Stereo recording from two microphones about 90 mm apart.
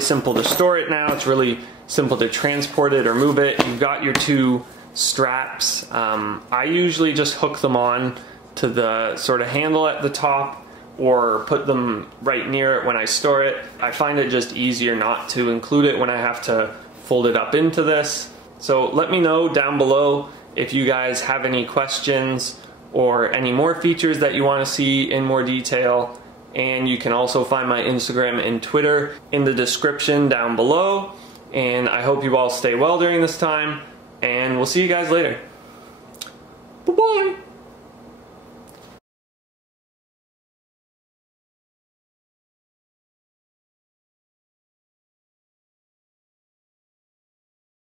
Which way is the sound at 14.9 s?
70° right (ahead or behind).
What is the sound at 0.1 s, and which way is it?
Speech, 60° right (ahead or behind).